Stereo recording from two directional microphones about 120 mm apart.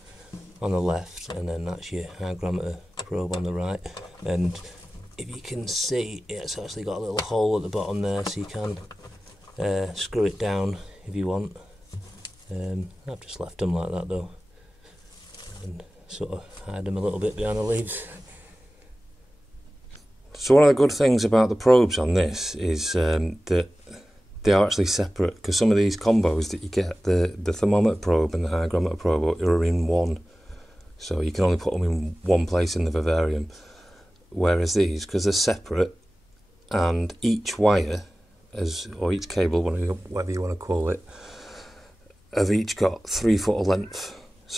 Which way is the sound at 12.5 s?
10° right (ahead or behind).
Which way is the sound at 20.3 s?
Centre (ahead or behind).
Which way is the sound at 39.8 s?
25° right (ahead or behind).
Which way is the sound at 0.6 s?
5° right (ahead or behind).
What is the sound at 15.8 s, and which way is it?
Speech, 5° right (ahead or behind).